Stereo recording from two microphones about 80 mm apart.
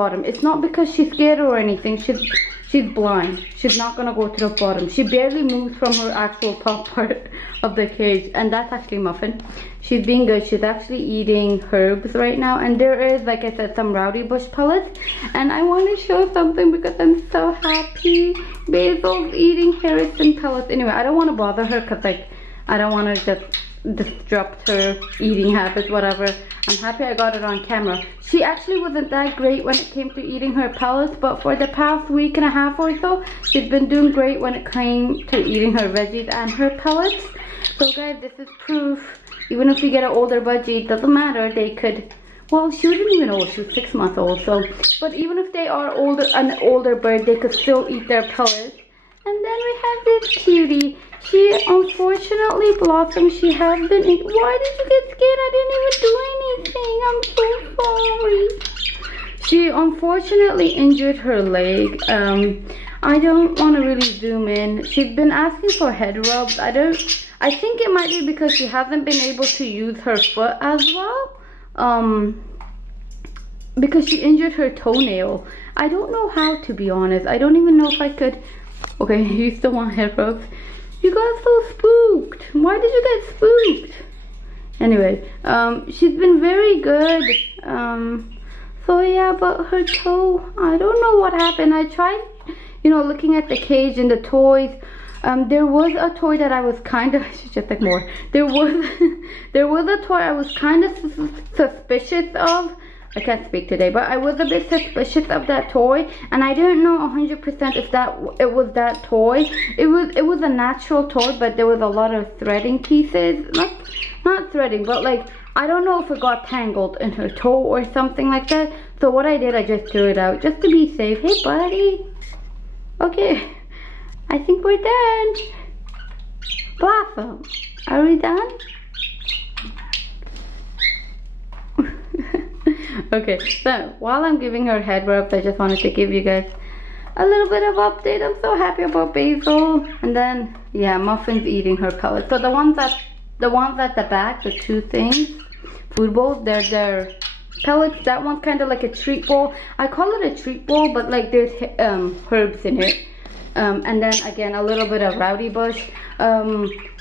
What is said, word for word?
bottom. It's not because she's scared or anything. She's she's blind. She's not gonna go to the bottom. She barely moves from her actual top part of the cage, and that's actually Muffin. She's being good. She's actually eating herbs right now, and there is, like I said, some rowdy bush pellets. And I want to show something because I'm so happy. Basil's eating Harrison pellets. Anyway, I don't want to bother her because, like, I don't want to just disrupt her eating habits, whatever. I'm happy I got it on camera. She actually wasn't that great when it came to eating her pellets, but for the past week and a half or so, she's been doing great when it came to eating her veggies and her pellets. So guys, this is proof. Even if you get an older budgie, it doesn't matter. They could, well, she wasn't even old. She was six months old. So, but even if they are older, an older bird, they could still eat their pellets. And then we have this cutie. She, unfortunately, Blossom, she has been eating. Why did you get scared? I didn't even do anything. I'm so sorry. She unfortunately injured her leg. Um, I don't want to really zoom in. She's been asking for head rubs. I don't, I think it might be because she hasn't been able to use her foot as well. Um, because she injured her toenail. I don't know how, to be honest. I don't even know if I could. Okay, you still want head rubs? You got so spooked. Why did you get spooked? Anyway, um, she's been very good. Um, so yeah, but her toe, I don't know what happened. I tried, you know, looking at the cage and the toys. Um, there was a toy that I was kind of, just like more. There was, there was a toy I was kind of sus suspicious of. I can't speak today, but I was a bit suspicious of that toy, and I didn't know one hundred percent if that it was that toy. It was it was a natural toy, but there was a lot of threading pieces. Not not threading, but like, I don't know if it got tangled in her toe or something like that. So what I did, I just threw it out just to be safe. Hey, buddy. Okay, I think we're done. Blossom, are we done? Okay, so while I'm giving her head rubs, I just wanted to give you guys a little bit of update. I'm so happy about Basil. And then, yeah, Muffin's eating her pellets. So the ones at the ones at the back, the two things, food bowls, they're their pellets. That one's kind of like a treat bowl. I call it a treat bowl, but like there's um, herbs in it. Um, and then again, a little bit of rowdy bush. Um,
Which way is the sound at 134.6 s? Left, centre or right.
Left.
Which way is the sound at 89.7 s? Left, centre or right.
Left.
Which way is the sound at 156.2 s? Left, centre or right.
Left.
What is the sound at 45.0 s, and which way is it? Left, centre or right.
Speech, left.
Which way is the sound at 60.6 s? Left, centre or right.
Left.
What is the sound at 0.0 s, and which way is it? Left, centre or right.
A woman's voice, left.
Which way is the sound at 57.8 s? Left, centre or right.
Centre.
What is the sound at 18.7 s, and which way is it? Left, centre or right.
A woman's voice, left.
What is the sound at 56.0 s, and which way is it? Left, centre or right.
Speech, centre.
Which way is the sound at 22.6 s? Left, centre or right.
Left.